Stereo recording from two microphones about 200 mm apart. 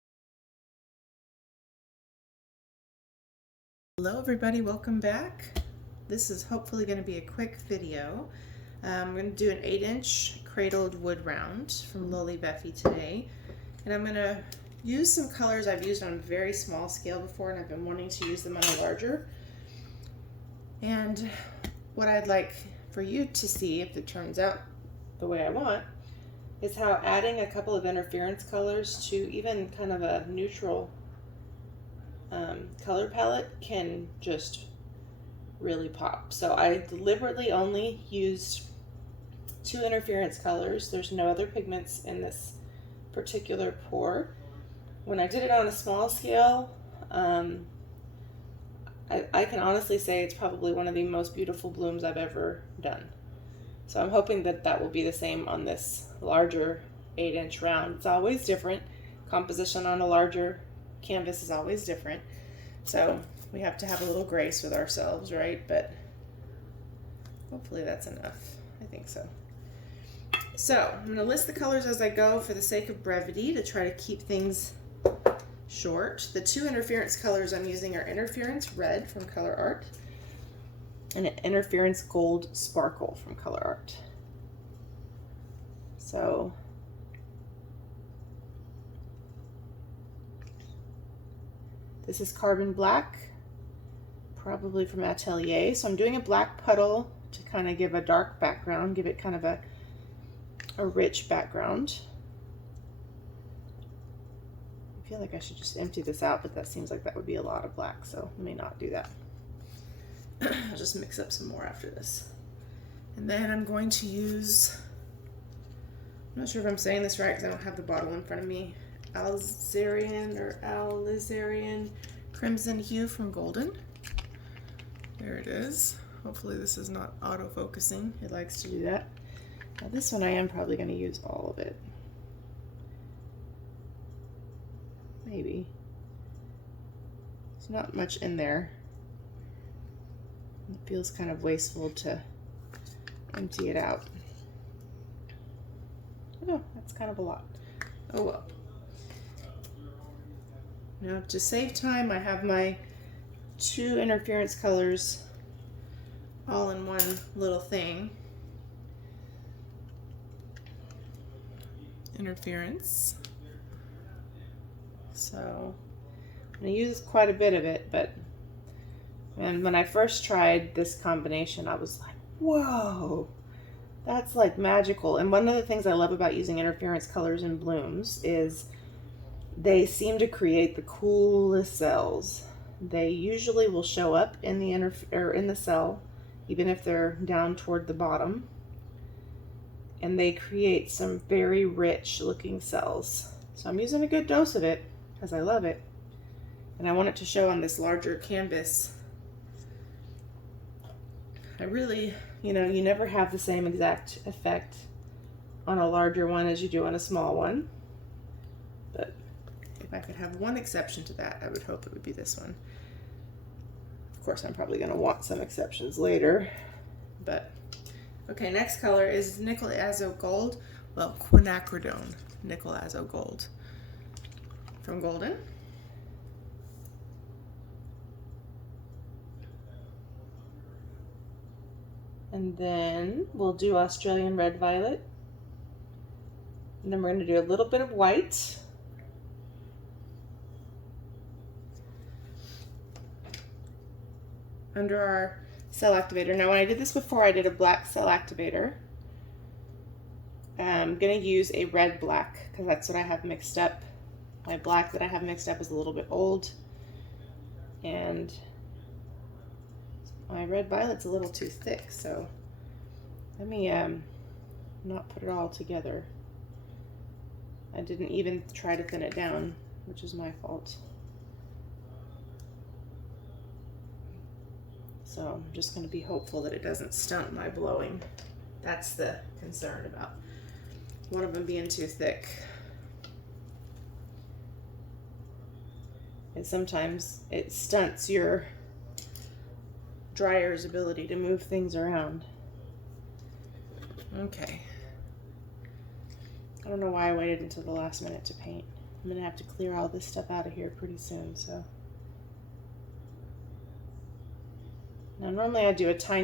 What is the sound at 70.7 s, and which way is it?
Speech, 55° left (ahead or behind).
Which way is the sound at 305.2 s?
30° left (ahead or behind).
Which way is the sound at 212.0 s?
55° left (ahead or behind).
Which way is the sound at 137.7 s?
40° left (ahead or behind).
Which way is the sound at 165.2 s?
60° left (ahead or behind).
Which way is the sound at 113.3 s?
65° left (ahead or behind).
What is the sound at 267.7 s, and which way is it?
Speech, 35° left (ahead or behind).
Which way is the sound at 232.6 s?
25° left (ahead or behind).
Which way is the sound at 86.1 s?
30° left (ahead or behind).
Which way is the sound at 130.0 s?
35° left (ahead or behind).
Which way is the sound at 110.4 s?
60° left (ahead or behind).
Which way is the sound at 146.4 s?
40° left (ahead or behind).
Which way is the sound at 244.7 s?
55° left (ahead or behind).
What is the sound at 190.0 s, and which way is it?
Speech, 25° left (ahead or behind).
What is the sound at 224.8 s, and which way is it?
A woman's voice, 60° left (ahead or behind).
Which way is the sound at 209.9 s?
55° left (ahead or behind).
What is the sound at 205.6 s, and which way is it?
Speech, 25° left (ahead or behind).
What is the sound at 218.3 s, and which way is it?
A woman's voice, 65° left (ahead or behind).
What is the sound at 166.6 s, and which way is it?
Speech, 35° left (ahead or behind).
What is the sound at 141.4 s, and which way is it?
Speech, 35° left (ahead or behind).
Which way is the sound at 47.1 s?
30° left (ahead or behind).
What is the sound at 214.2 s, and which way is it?
Speech, 45° left (ahead or behind).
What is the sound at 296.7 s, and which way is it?
Speech, 35° left (ahead or behind).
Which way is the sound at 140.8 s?
35° left (ahead or behind).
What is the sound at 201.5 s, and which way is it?
A woman's voice, 55° left (ahead or behind).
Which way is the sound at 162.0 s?
65° left (ahead or behind).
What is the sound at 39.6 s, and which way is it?
A woman's voice, 30° left (ahead or behind).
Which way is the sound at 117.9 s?
55° left (ahead or behind).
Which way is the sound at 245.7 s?
40° left (ahead or behind).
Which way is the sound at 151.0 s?
55° left (ahead or behind).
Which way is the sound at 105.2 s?
30° left (ahead or behind).